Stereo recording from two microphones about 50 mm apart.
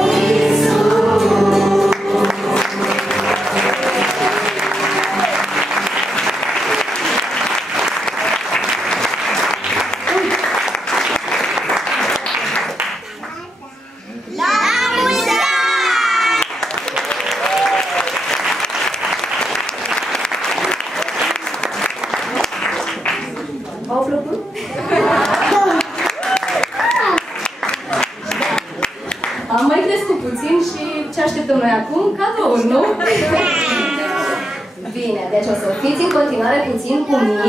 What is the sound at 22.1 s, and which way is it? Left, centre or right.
Applause, centre.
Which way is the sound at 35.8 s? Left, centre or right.
Centre.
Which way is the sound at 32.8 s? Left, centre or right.
Centre.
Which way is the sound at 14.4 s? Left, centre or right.
Centre.